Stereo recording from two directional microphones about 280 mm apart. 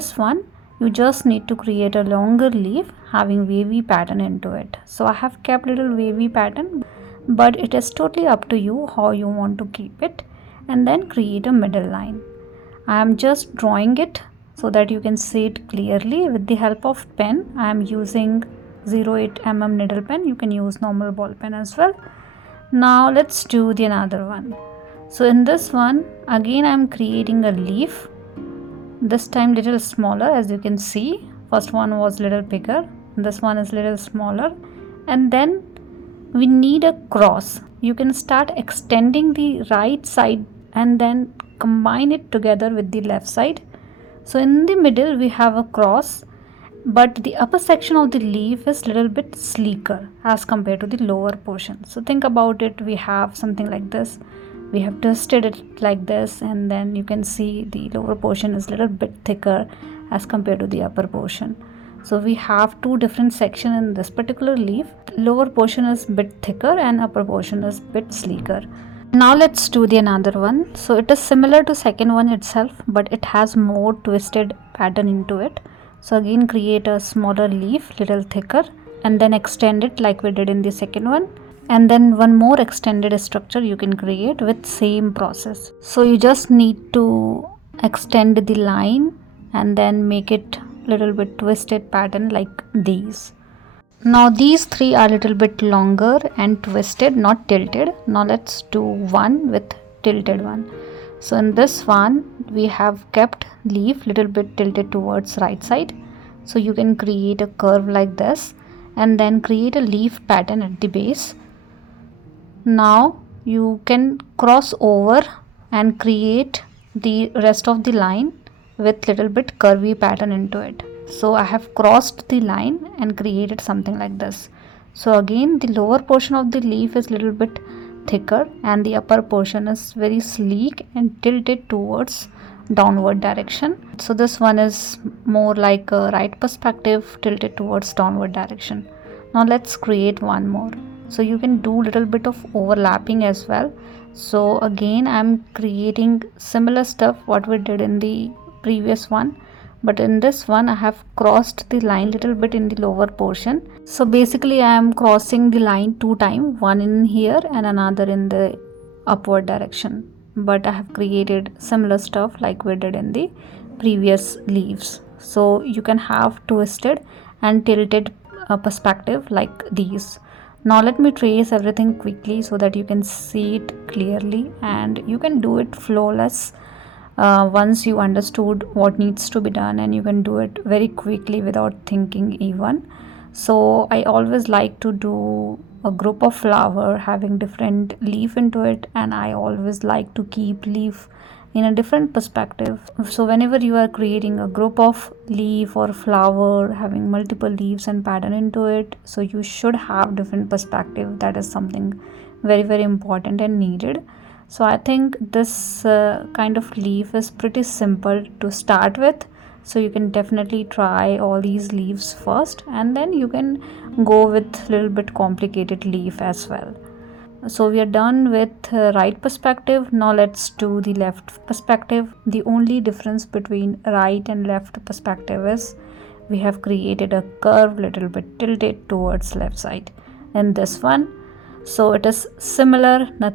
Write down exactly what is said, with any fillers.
this one you just need to create a longer leaf having wavy pattern into it. So I have kept little wavy pattern, but it is totally up to you how you want to keep it. And then create a middle line. I am just drawing it so that you can see it clearly with the help of pen. I am using zero point eight millimeter needle pen. You can use normal ball pen as well. Now let's do the another one. So in this one again I am creating a leaf, this time little smaller. As you can see, first one was little bigger, this one is little smaller, and then we need a cross. You can start extending the right side and then combine it together with the left side. So in the middle we have a cross, but the upper section of the leaf is little bit sleeker as compared to the lower portion. So think about it, we have something like this. We have twisted it like this, and then you can see the lower portion is little bit thicker as compared to the upper portion. So we have two different sections in this particular leaf. Lower portion is bit thicker and upper portion is bit sleeker. Now let's do the another one. So it is similar to second one itself, but it has more twisted pattern into it. So again create a smaller leaf, little thicker, and then extend it like we did in the second one. And then one more extended structure you can create with same process. So you just need to extend the line and then make it little bit twisted pattern like these. Now these three are little bit longer and twisted, not tilted. Now let's do one with tilted one. So in this one we have kept leaf little bit tilted towards right side. So you can create a curve like this and then create a leaf pattern at the base. Now you can cross over and create the rest of the line with little bit curvy pattern into it. So I have crossed the line and created something like this. So again the lower portion of the leaf is little bit thicker and the upper portion is very sleek and tilted towards downward direction. So this one is more like a right perspective tilted towards downward direction. Now let's create one more. So you can do little bit of overlapping as well. So again I'm creating similar stuff what we did in the previous one, but in this one I have crossed the line little bit in the lower portion. So basically I am crossing the line two times, one in here and another in the upward direction, but I have created similar stuff like we did in the previous leaves. So you can have twisted and tilted uh, perspective like these. Now let me trace everything quickly so that you can see it clearly, and you can do it flawless uh, once you understood what needs to be done, and you can do it very quickly without thinking even. So I always like to do a group of flower having different leaf into it, and I always like to keep leaf in a different perspective. So whenever you are creating a group of leaf or flower having multiple leaves and pattern into it, so you should have different perspective. That is something very very important and needed. So I think this uh, kind of leaf is pretty simple to start with. So you can definitely try all these leaves first, and then you can go with little bit complicated leaf as well. So we are done with uh, right perspective. Now let's do the left perspective. The only difference between right and left perspective is we have created a curve little bit tilted towards left side in this one. So it is similar, nothing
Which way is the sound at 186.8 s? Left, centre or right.
Right.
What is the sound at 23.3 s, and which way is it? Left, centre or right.
A woman's voice, right.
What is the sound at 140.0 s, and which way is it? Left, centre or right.
A woman's voice, centre.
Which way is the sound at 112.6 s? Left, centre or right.
Centre.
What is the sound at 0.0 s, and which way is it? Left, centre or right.
A woman's voice, right.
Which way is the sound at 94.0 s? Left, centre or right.
Centre.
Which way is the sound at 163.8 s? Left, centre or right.
Right.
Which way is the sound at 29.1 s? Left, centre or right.
Right.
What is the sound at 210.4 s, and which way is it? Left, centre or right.
A woman's voice, right.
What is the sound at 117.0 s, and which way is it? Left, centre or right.
A woman's voice, centre.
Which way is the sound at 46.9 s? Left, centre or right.
Right.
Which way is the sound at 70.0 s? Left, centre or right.
Right.